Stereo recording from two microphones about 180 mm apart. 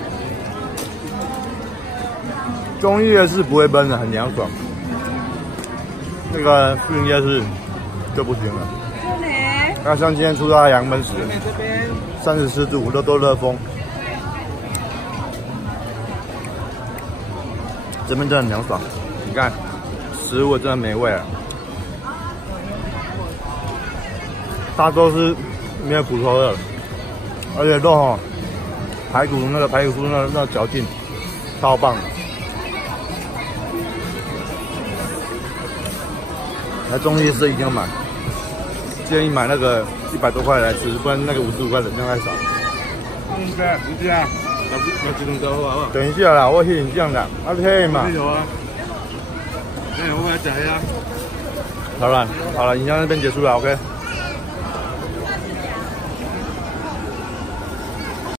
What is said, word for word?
中医夜市不会闷的，很凉爽。那个富林夜市就不行了。那像今天出到阳门时，三十四度，都都热风。这边真的很凉爽，你看，食物真的美味了。大都是没有骨头的，而且肉哦，排骨那个排骨那那嚼劲，超棒的。来中医夜市一定要买，建议买那个一百多块来吃，不然那个五十五块人量太少。嗯，对，你这样。那自动招呼好不好？等一下啦，我去你这样的，啊可以嘛？有啊。哎，我来讲一下。好了，好了，影像那边结束了 ，OK。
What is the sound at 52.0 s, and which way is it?
Speech, 5° left (ahead or behind).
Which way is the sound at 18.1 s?
15° left (ahead or behind).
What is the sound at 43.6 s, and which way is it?
Speech, 65° left (ahead or behind).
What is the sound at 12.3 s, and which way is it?
Speech, 15° left (ahead or behind).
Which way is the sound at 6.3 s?
15° left (ahead or behind).